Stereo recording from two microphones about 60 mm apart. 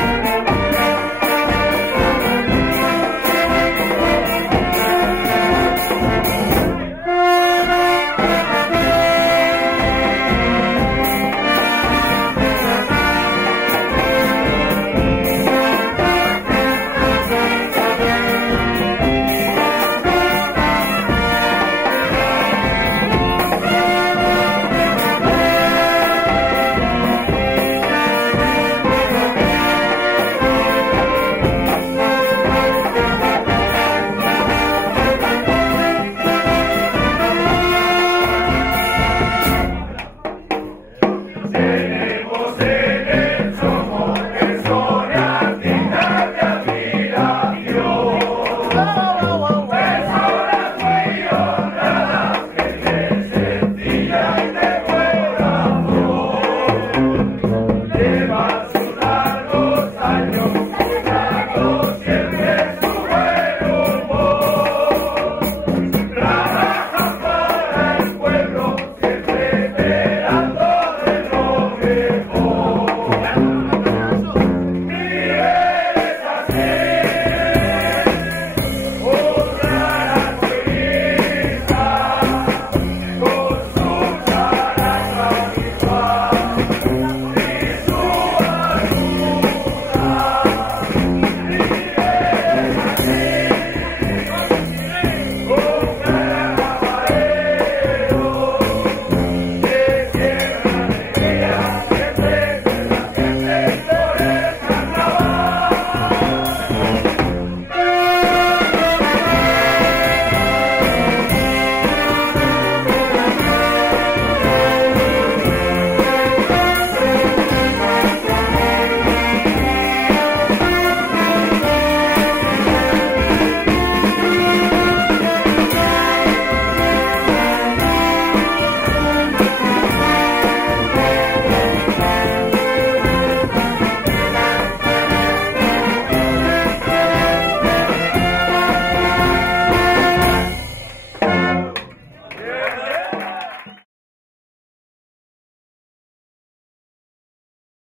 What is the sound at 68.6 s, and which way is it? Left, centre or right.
Music, right.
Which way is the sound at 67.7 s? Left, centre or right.
Left.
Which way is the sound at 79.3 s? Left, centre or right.
Right.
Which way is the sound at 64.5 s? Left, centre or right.
Right.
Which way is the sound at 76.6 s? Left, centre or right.
Right.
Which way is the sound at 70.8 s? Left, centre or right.
Right.